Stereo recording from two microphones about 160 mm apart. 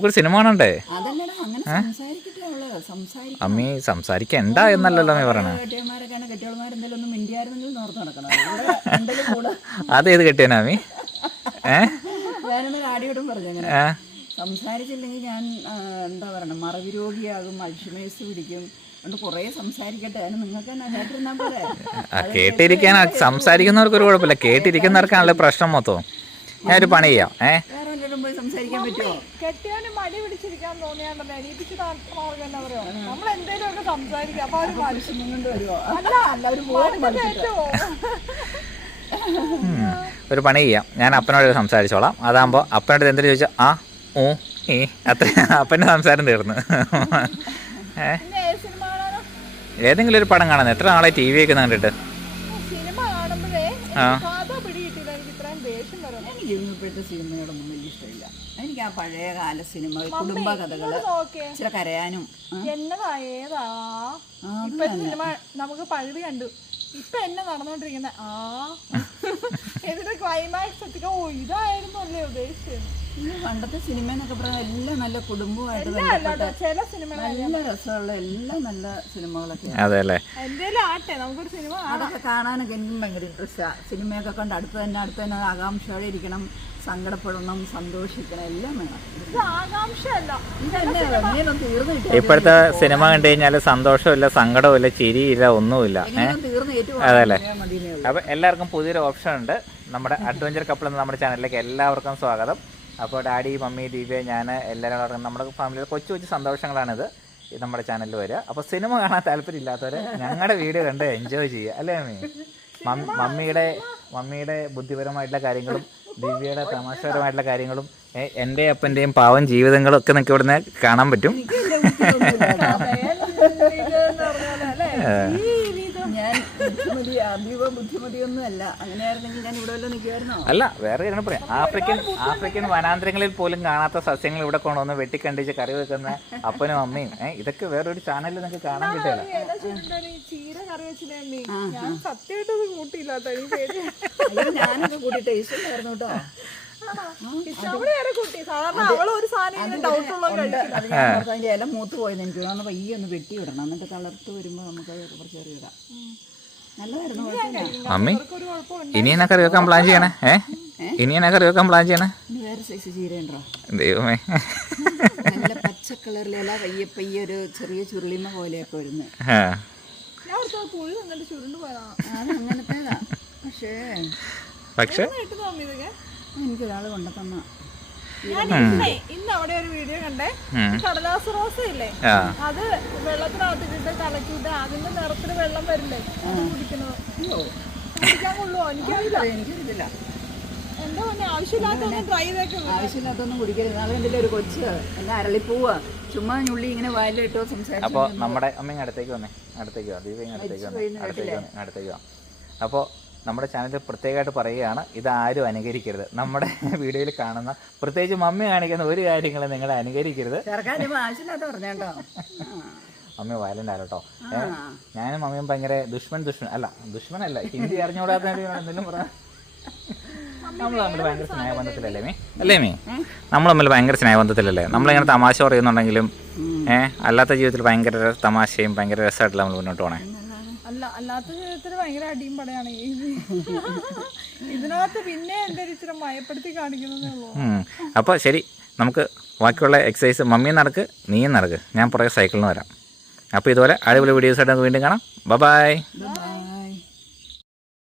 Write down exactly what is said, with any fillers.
ഒരു സിനിമ കാണണ്ടേ? അമ്മി സംസാരിക്കണ്ട എന്നല്ലല്ലോ അമ്മി പറയണേ. അതേത് കെട്ടിയനാ അമ്മി? സംസാരിച്ചില്ലെങ്കിൽ ഞാൻ എന്താ പറയണ, മറവി രോഗിയാകും, അൽഷിമേഴ്സ് പിടിക്കും. കുറേ സംസാരിക്കട്ടെ, അതിന് നിങ്ങൾക്ക് കേട്ടിരുന്നാ പോലെ. കേട്ടിരിക്കാൻ സംസാരിക്കുന്നവർക്ക് ഒരു കുഴപ്പമില്ല, കേട്ടിരിക്കുന്നവർക്കാണല്ലോ പ്രശ്നം മൊത്തം. ഞാനൊരു പണി ചെയ്യാം. ഏഹ് പോയി സംസാരിക്കാൻ പറ്റുമോ? കെട്ടിയാന് മടി പിടിച്ചിരിക്കാൻ തോന്നിയാണ്ടല്ലോ എണീപ്പിച്ച് എന്താ പറയുക, നമ്മൾ എന്തേലും ഒക്കെ സംസാരിക്കാം. അപ്പൊ അവര് മനുഷ്യനും കൊണ്ട് വരുമോ? അല്ല അല്ല ഒരു ഒരു പണി ചെയ്യാം, ഞാൻ അപ്പനോട് സംസാരിച്ചോളാം. അതാകുമ്പോൾ അപ്പനോട് എന്തെങ്കിലും ചോദിച്ചാൽ ആ ഓ ഏ അത്ര അപ്പൻ്റെ സംസാരം തീർന്നു. ഏ ഏതെങ്കിലും ഒരു പടം കാണാൻ എത്ര നാളെ ടി വി ഒക്കെ കണ്ടിട്ട്. ആ ഇപ്പോഴത്തെ സിനിമയോടൊന്നും വലിയ ഇഷ്ടമില്ല. എനിക്ക് ആ പഴയ കാല സിനിമ, കുടുംബ കഥകള്, ഇച്ചിരി കരയാനും. നമുക്ക് പഴുത് കണ്ടു. ഇപ്പൊ എന്നെ നടന്നോണ്ടിരിക്കുന്ന ആ ഇതിന്റെ ക്ലൈമാക്സ് എത്തിക്കാൻ ഓ ഇതായിരുന്നു അല്ലേ ഉദ്ദേശിച്ചത്. പണ്ടത്തെ സിനിമ എന്നൊക്കെ പറഞ്ഞാൽ എല്ലാം നല്ല കുടുംബമായിട്ട് ചില സിനിമ നല്ല രസമുള്ള എല്ലാം നല്ല സിനിമകളൊക്കെ. എന്തേലും ആട്ടെ നമുക്കൊരു സിനിമ അതൊക്കെ കാണാനൊക്കെ എനിക്കും ഭയങ്കര ഇൻട്രസ്റ്റാ. സിനിമയൊക്കെ കണ്ട് അടുത്ത് തന്നെ അടുത്ത് തന്നെ ആകാംക്ഷയോടെ ഇരിക്കണം, സങ്കടപ്പെടണം, സന്തോഷിക്കണം, എല്ലാം വേണം. ഇത് ആകാംക്ഷയല്ല, ഇപ്പോഴത്തെ സിനിമ കണ്ടു കഴിഞ്ഞാൽ സന്തോഷമില്ല, സങ്കടമില്ല, ചിരിയില്ല, ഒന്നുമില്ല. അതല്ലേ. അപ്പൊ എല്ലാവർക്കും പുതിയൊരു ഓപ്ഷൻ ഉണ്ട്. നമ്മുടെ അഡ്വഞ്ചർ കപ്പിൾ എന്ന നമ്മുടെ ചാനലിലേക്ക് എല്ലാവർക്കും സ്വാഗതം. അപ്പോൾ ഡാഡി, മമ്മി, ദിവ്യ, ഞാൻ എല്ലാവരും നമ്മുടെ ഫാമിലിയുടെ കൊച്ചു കൊച്ചു സന്തോഷങ്ങളാണിത് നമ്മുടെ ചാനലിൽ വരിക. അപ്പോൾ സിനിമ കാണാൻ താല്പര്യം ഇല്ലാത്തവർ ഞങ്ങളുടെ വീഡിയോ കണ്ട് എൻജോയ് ചെയ്യുക, അല്ലേ മമ്മി? മമ്മിയുടെ മമ്മിയുടെ ബുദ്ധിപരമായിട്ടുള്ള കാര്യങ്ങളും ദിവ്യയുടെ തമാശപരമായിട്ടുള്ള കാര്യങ്ങളും എൻ്റെ അപ്പൻ്റെയും പാവം ജീവിതങ്ങളും ഒക്കെ നിങ്ങൾക്ക് ഇവിടുന്ന് കാണാൻ പറ്റും. അല്ല വേറെ കാര്യം പറയാം, ആഫ്രിക്കൻ ആഫ്രിക്കൻ വനാന്തരങ്ങളിൽ പോലും കാണാത്ത സസ്യങ്ങൾ ഇവിടെ കൊണ്ടുവന്ന് വെട്ടിക്കണ്ടിച്ച് കറി വെക്കുന്ന അപ്പനും അമ്മയും ഏഹ് ഇതൊക്കെ വേറൊരു ചാനലിൽ നിങ്ങൾക്ക് കാണാൻ കിട്ടില്ല. ഞാനൊക്കെ കൂട്ടി ടേസ്റ്റ് ഉണ്ടായിരുന്നു കേട്ടോ. അതിന്റെ ഇല മൂത്ത് പോയെന്ന് എനിക്ക് തോന്നുന്നു. പയ്യെ ഒന്ന് വെട്ടി വിടണം, എന്നിട്ട് തളർത്ത് വരുമ്പോ നമുക്ക് കുറച്ച് കറി ഇടാം. നല്ലതായിരുന്നു. മമ്മി ഇനി എന്നാ കറി വെക്കാൻ പ്ലാൻ ചെയ്യണേ? ഏഹ് ഇനി എന്നാ കറി വെക്കാൻ പ്ലാൻ ചെയ്യണേ? വേറെ സൈസ് ചീര ഉണ്ടോ? ദൈവമേ, നല്ല പച്ച കളറിലെല്ലാം പയ്യെ പയ്യെ ഒരു ചെറിയ ചുരുളിമ പോലെയൊക്കെ വരുന്നു. അത് അങ്ങനത്തേതാ. പക്ഷേ പക്ഷേ എനിക്കൊരാള് കൊണ്ടുതന്ന ഇന്ന് അവിടെ ഒരു വീഡിയോ കണ്ടേ, കടലാസ് റോസ ഇല്ലേ, അത് വെള്ളത്തിനകത്തിട്ട് കലക്കിട്ട് അതിന്റെ നിറത്തിന് വെള്ളം വരില്ലേ, കുടിക്കുന്നത്. കുടിക്കാൻ കൊള്ളുവോ? എനിക്കറിയില്ല. എന്താ പറഞ്ഞ ആവശ്യമില്ലാത്തൊന്നും ട്രൈ ചെയ്തേക്കും. ആവശ്യമില്ലാത്തൊന്നും കുടിക്കരുത്. അതെന്റെ ഒരു കൊച്ച് എല്ലാം അരളിപ്പൂവാ, ചുമ്മാ ഞുള്ളി ഇങ്ങനെ വായിലിട്ടോ സംസാരിച്ചു. അപ്പൊ നമ്മുടെ അമ്മ അടുത്തേക്ക് വന്നേ, അടുത്തേക്ക് വാ ദീപ, അടുത്തേക്ക് വന്നേ, അടുത്തേക്ക് വന്നേ, അടുത്തേക്ക് വാ. അപ്പോൾ നമ്മുടെ ചാനലിൽ പ്രത്യേകമായിട്ട് പറയുകയാണ്, ഇതാരും അനുകരിക്കരുത്. നമ്മുടെ വീഡിയോയിൽ കാണുന്ന പ്രത്യേകിച്ച് മമ്മി കാണിക്കുന്ന ഒരു കാര്യങ്ങളും നിങ്ങൾ അനുകരിക്കരുത്. Mummy violent ആലോട്ടോ. ഞാനും മമ്മിയും ഭയങ്കര ദുഷ്മൻ ദുഷ്മൻ അല്ല ദുഷ്മനല്ല ഹിന്ദി അറിഞ്ഞുകൂടാത്ത എന്തെങ്കിലും പറയാം. നമ്മൾ തമ്മിൽ ഭയങ്കര സ്നേഹബന്ധത്തിലല്ലേ മീ? അല്ലേ മീ? നമ്മൾ തമ്മിൽ ഭയങ്കര സ്നേഹബന്ധത്തിലല്ലേ? നമ്മളിങ്ങനെ തമാശ പറയുന്നുണ്ടെങ്കിലും ഏഹ് അല്ലാത്ത ജീവിതത്തിൽ ഭയങ്കര തമാശയും ഭയങ്കര രസമായിട്ടല്ല നമ്മൾ മുന്നോട്ട് പോണേ. അല്ല അല്ലാത്ത ജീവിതത്തിൽ ഭയങ്കര അടിയും പടയാണ്. ഇതിനകത്ത് പിന്നെ എന്തായാലും ഇച്ചിരി മയപ്പെടുത്തി കാണിക്കുന്നതേ ഉള്ളൂ. അപ്പോൾ ശരി, നമുക്ക് ബാക്കിയുള്ള എക്സസൈസ് മമ്മിയും നടക്ക്, നീയും നടക്ക്, ഞാൻ പുറകെ സൈക്കിളിന് വരാം. അപ്പോൾ ഇതുപോലെ അടിപൊളി വീഡിയോസായിട്ട് നമുക്ക് വീണ്ടും കാണാം. Bye bye.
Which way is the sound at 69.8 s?
10° right (ahead or behind).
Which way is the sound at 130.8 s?
5° right (ahead or behind).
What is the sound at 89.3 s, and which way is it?
Speech, 10° right (ahead or behind).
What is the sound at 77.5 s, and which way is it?
A woman's voice, 30° left (ahead or behind).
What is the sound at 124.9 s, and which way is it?
Speech, 5° right (ahead or behind).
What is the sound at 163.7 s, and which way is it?
Speech, 15° left (ahead or behind).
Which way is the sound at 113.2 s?
20° right (ahead or behind).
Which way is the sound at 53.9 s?
10° left (ahead or behind).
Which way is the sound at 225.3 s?
5° left (ahead or behind).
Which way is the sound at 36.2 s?
35° left (ahead or behind).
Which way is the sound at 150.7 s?
5° left (ahead or behind).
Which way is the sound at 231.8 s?
Centre (ahead or behind).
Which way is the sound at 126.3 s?
Centre (ahead or behind).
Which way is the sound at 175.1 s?
50° right (ahead or behind).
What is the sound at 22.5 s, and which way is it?
Speech, 15° left (ahead or behind).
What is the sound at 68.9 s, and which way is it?
Cricket, 15° left (ahead or behind).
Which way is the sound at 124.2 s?
5° left (ahead or behind).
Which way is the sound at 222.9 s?
Centre (ahead or behind).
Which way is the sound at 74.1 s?
35° left (ahead or behind).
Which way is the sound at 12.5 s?
40° left (ahead or behind).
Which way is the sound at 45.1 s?
20° left (ahead or behind).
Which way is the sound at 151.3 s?
50° left (ahead or behind).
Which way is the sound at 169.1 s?
10° left (ahead or behind).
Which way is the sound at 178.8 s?
45° right (ahead or behind).